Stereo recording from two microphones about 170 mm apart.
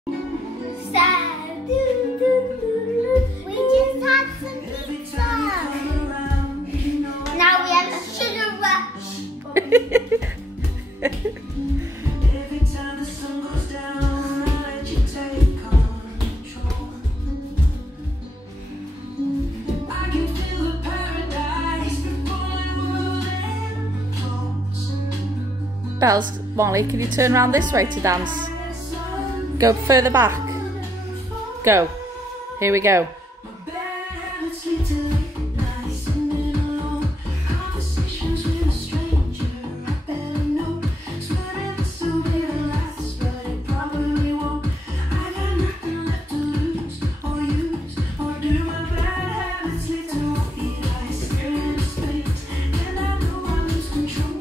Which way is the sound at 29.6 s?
20° right (ahead or behind).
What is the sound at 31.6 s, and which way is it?
Speech, 15° right (ahead or behind).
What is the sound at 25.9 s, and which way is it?
A woman's voice, 20° right (ahead or behind).